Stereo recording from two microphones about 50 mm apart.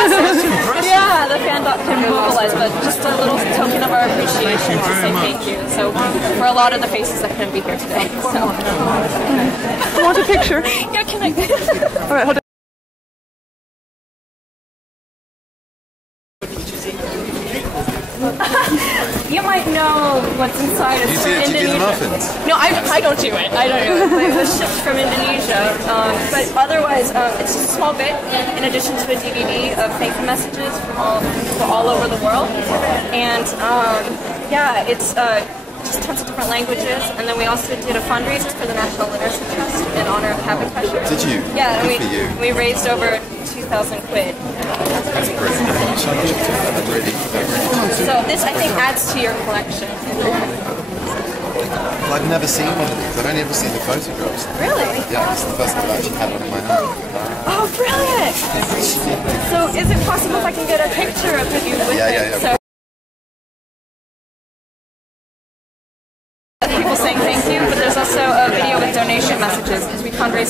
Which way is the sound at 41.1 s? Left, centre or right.
Centre.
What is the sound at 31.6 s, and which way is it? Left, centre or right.
Speech, centre.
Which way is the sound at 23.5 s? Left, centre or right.
Centre.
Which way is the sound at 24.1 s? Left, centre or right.
Centre.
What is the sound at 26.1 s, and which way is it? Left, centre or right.
Speech, centre.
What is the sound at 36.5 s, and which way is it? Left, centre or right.
Speech, centre.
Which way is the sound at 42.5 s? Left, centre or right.
Centre.